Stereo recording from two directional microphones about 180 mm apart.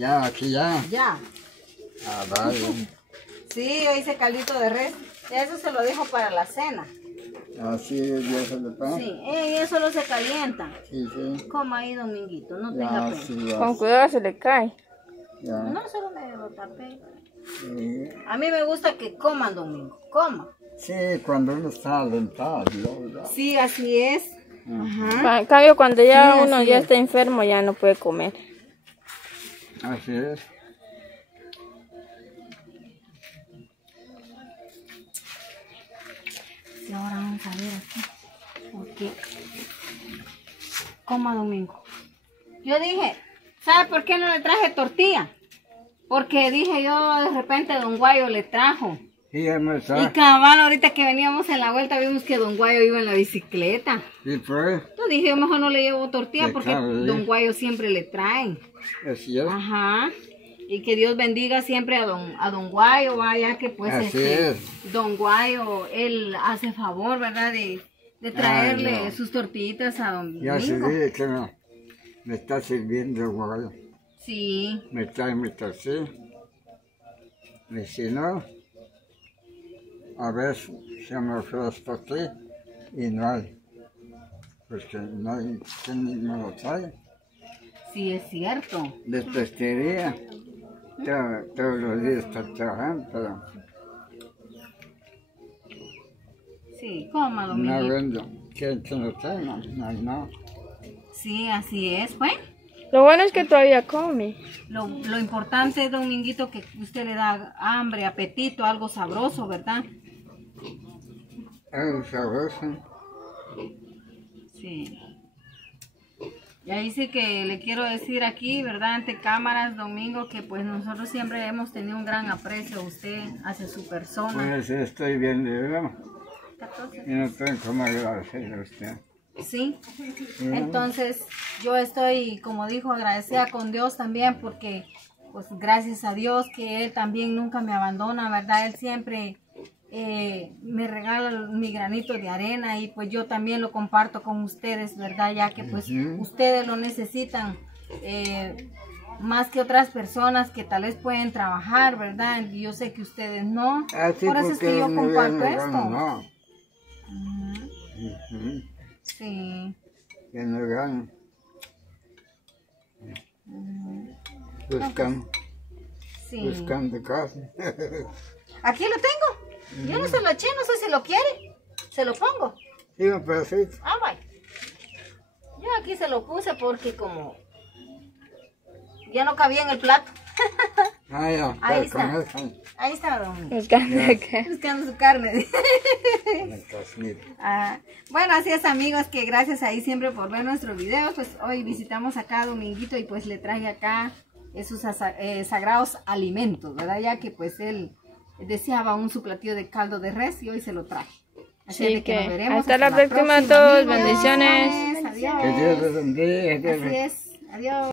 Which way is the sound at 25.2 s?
5° left (ahead or behind).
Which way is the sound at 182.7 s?
15° right (ahead or behind).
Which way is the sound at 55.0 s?
40° right (ahead or behind).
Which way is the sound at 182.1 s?
10° left (ahead or behind).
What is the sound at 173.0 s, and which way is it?
Speech, centre (ahead or behind).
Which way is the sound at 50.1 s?
35° right (ahead or behind).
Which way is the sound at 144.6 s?
10° right (ahead or behind).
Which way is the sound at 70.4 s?
15° left (ahead or behind).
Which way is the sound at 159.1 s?
10° right (ahead or behind).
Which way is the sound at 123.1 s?
5° right (ahead or behind).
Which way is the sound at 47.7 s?
30° right (ahead or behind).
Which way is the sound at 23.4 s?
55° right (ahead or behind).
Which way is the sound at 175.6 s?
15° right (ahead or behind).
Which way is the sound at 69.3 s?
20° right (ahead or behind).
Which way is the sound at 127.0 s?
5° left (ahead or behind).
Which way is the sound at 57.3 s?
40° right (ahead or behind).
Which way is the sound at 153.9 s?
10° left (ahead or behind).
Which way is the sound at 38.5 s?
20° right (ahead or behind).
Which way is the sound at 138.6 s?
15° right (ahead or behind).